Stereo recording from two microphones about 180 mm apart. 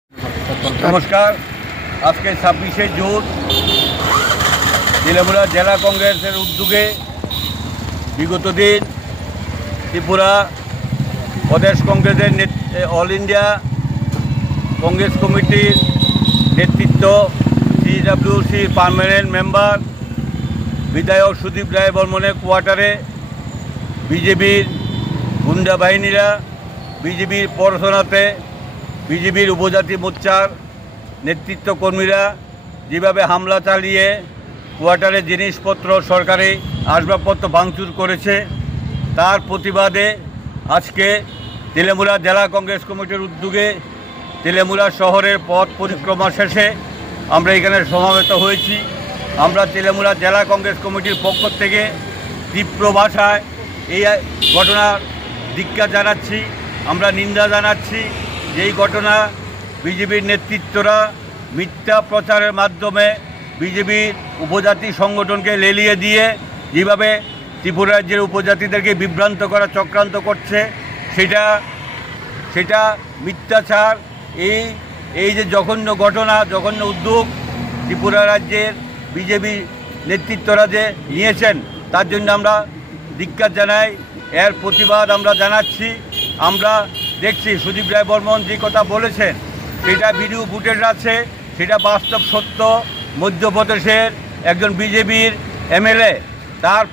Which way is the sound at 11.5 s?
10° right (ahead or behind).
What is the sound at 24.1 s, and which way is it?
Speech, 10° right (ahead or behind).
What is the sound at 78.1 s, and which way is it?
Speech, 10° right (ahead or behind).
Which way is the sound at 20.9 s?
5° right (ahead or behind).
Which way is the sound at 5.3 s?
15° right (ahead or behind).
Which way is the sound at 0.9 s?
15° right (ahead or behind).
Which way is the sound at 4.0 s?
35° left (ahead or behind).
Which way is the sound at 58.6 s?
Centre (ahead or behind).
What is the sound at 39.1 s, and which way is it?
A man's voice, 10° right (ahead or behind).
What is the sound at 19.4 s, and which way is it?
Vehicle, 5° right (ahead or behind).